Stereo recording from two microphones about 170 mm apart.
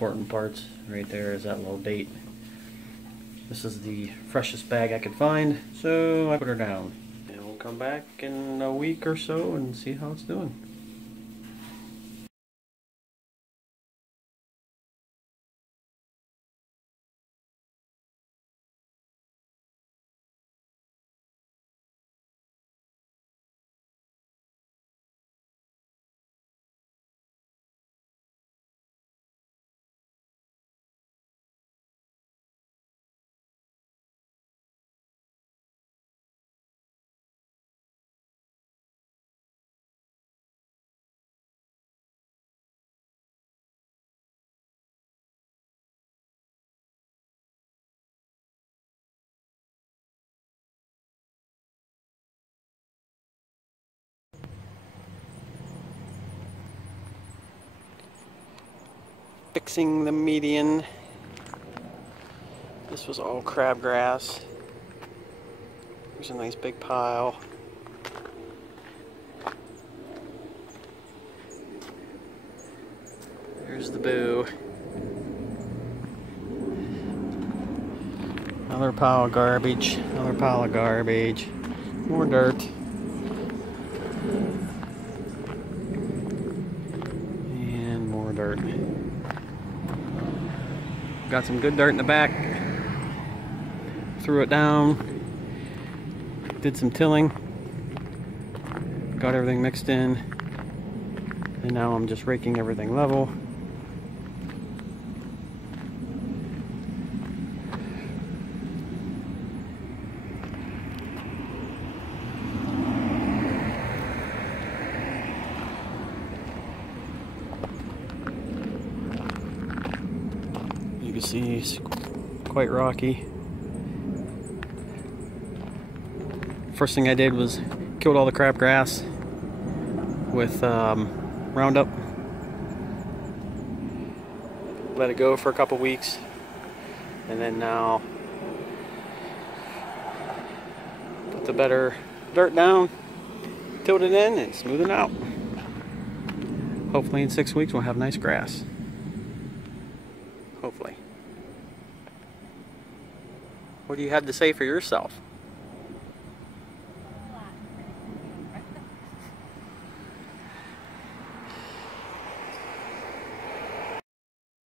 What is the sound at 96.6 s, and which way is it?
Speech, 5° left (ahead or behind).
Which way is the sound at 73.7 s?
Centre (ahead or behind).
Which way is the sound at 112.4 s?
40° left (ahead or behind).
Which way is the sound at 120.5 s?
Centre (ahead or behind).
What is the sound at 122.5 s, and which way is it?
Speech, centre (ahead or behind).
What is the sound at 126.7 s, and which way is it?
Speech, centre (ahead or behind).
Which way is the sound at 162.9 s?
65° left (ahead or behind).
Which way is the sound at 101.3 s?
Centre (ahead or behind).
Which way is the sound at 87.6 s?
5° left (ahead or behind).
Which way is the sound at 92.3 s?
70° left (ahead or behind).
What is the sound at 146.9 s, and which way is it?
Speech, centre (ahead or behind).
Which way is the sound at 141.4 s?
Centre (ahead or behind).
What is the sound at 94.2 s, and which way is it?
Speech, centre (ahead or behind).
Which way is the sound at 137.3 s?
5° left (ahead or behind).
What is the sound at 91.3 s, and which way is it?
Speech, 5° left (ahead or behind).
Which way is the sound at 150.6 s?
Centre (ahead or behind).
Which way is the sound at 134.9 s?
Centre (ahead or behind).